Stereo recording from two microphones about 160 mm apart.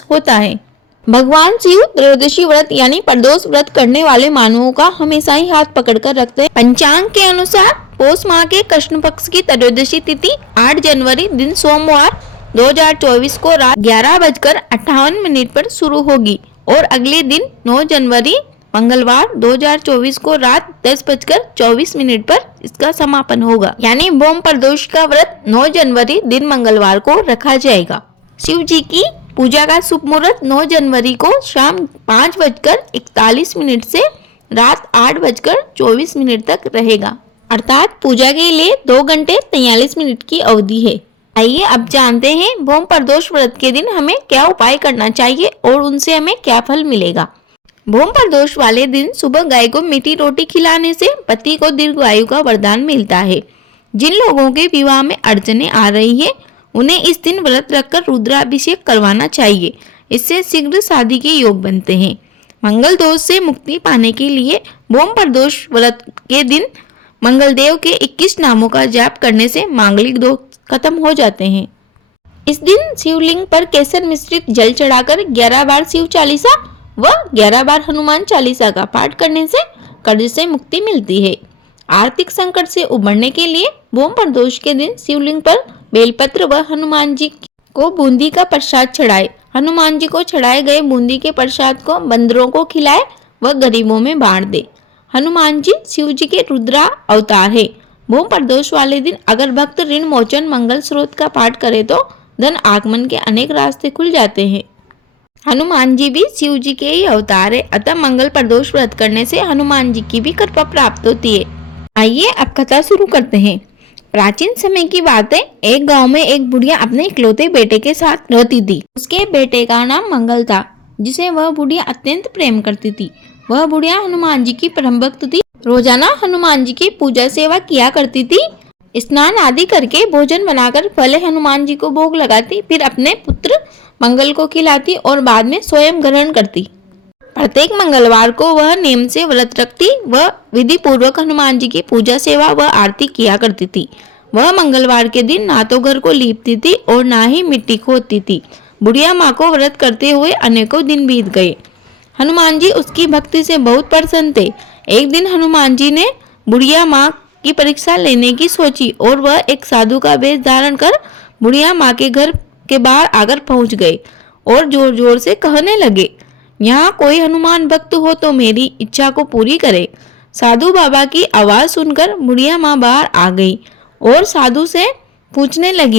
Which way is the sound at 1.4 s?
30° left (ahead or behind).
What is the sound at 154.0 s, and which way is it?
A woman's voice, 40° left (ahead or behind).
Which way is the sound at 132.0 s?
40° left (ahead or behind).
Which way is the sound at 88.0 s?
40° left (ahead or behind).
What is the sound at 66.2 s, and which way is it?
A woman's voice, 55° left (ahead or behind).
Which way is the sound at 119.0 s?
35° left (ahead or behind).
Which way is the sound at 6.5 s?
50° left (ahead or behind).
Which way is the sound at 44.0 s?
45° left (ahead or behind).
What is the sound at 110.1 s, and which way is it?
A woman's voice, 50° left (ahead or behind).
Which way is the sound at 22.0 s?
55° left (ahead or behind).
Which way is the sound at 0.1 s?
45° left (ahead or behind).